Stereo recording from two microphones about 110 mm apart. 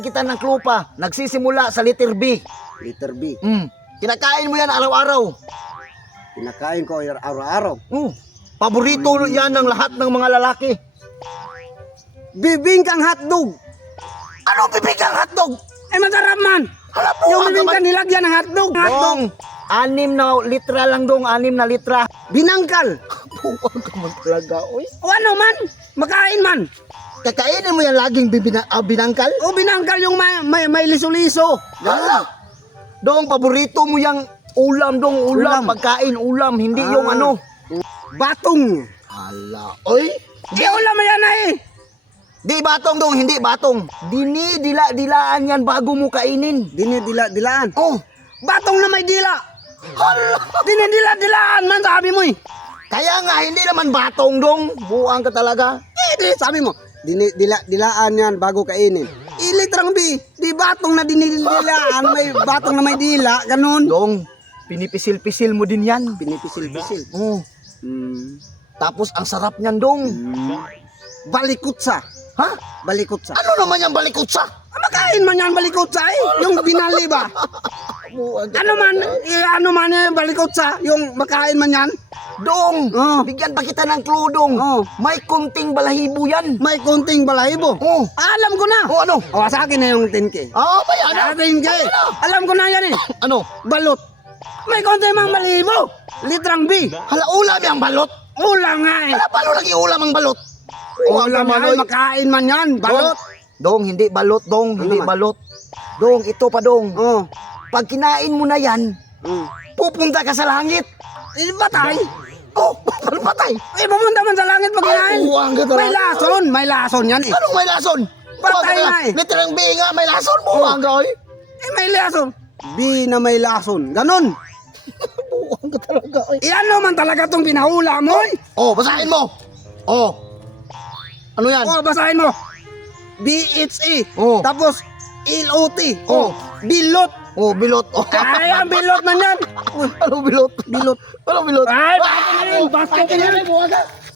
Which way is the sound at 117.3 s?
35° right (ahead or behind).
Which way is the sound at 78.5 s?
25° left (ahead or behind).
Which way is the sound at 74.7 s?
30° left (ahead or behind).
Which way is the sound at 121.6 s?
25° left (ahead or behind).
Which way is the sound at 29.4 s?
25° left (ahead or behind).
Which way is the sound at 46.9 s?
30° left (ahead or behind).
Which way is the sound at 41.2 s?
25° left (ahead or behind).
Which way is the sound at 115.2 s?
55° right (ahead or behind).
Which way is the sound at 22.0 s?
25° left (ahead or behind).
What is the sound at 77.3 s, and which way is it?
Speech, 35° right (ahead or behind).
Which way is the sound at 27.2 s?
30° right (ahead or behind).